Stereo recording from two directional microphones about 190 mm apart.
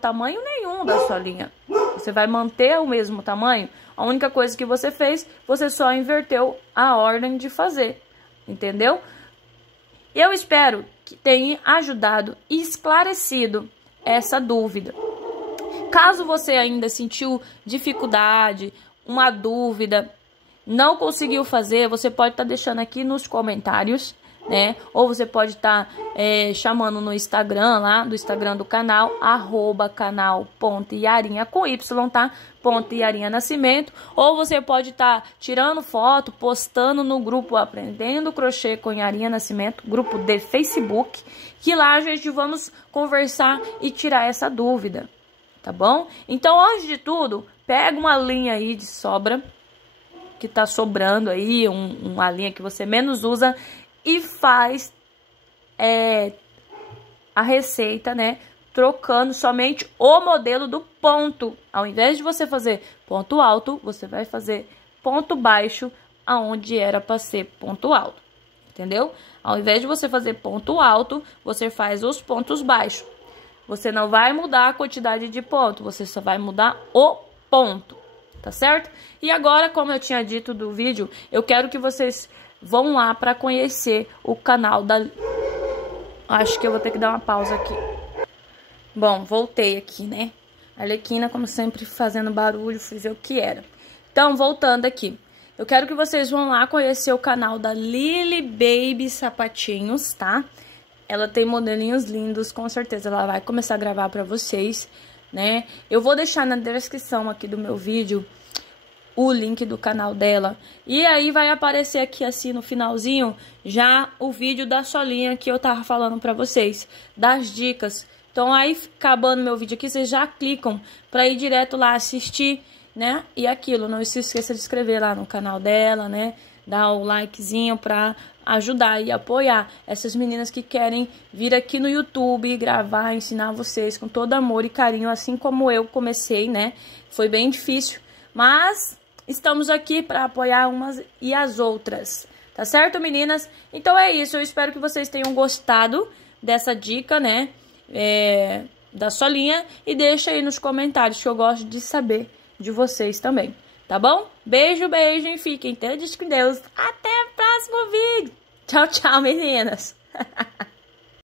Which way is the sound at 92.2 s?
15° left (ahead or behind).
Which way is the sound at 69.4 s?
25° left (ahead or behind).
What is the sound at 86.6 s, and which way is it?
Speech, 15° left (ahead or behind).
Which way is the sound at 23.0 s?
20° left (ahead or behind).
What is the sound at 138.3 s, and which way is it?
Speech, 20° left (ahead or behind).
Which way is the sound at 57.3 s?
15° left (ahead or behind).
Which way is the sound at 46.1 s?
20° left (ahead or behind).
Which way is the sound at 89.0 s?
10° left (ahead or behind).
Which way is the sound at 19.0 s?
15° left (ahead or behind).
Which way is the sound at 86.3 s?
35° left (ahead or behind).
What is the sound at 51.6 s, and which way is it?
A woman's voice, 30° left (ahead or behind).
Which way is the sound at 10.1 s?
10° left (ahead or behind).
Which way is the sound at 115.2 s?
30° left (ahead or behind).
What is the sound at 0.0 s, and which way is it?
Speech, 15° left (ahead or behind).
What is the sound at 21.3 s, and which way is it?
A woman's voice, 25° left (ahead or behind).